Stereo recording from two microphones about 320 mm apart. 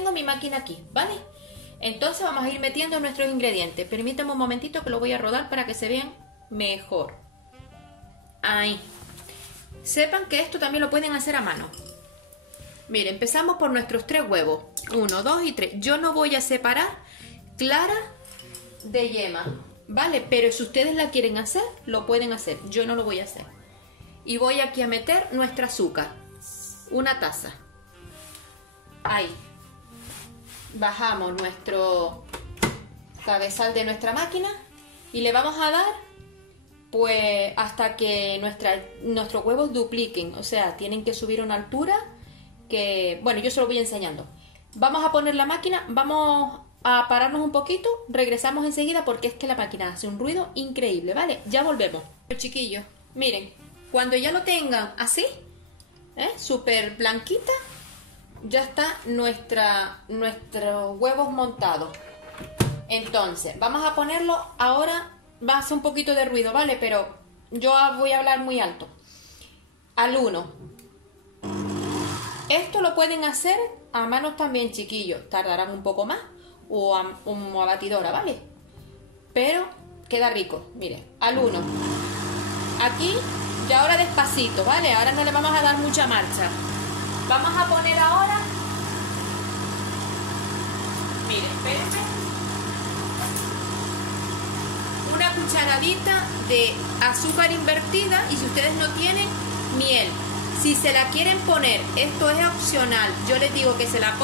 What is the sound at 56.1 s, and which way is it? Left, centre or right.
A woman's voice, centre.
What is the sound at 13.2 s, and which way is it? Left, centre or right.
A woman's voice, left.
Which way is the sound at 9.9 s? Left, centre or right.
Left.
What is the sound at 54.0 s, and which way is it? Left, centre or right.
A woman's voice, left.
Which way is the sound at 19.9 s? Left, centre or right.
Left.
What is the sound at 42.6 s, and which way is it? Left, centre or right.
A woman's voice, centre.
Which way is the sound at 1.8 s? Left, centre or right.
Centre.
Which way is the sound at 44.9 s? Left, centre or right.
Centre.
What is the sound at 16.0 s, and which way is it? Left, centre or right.
A woman's voice, left.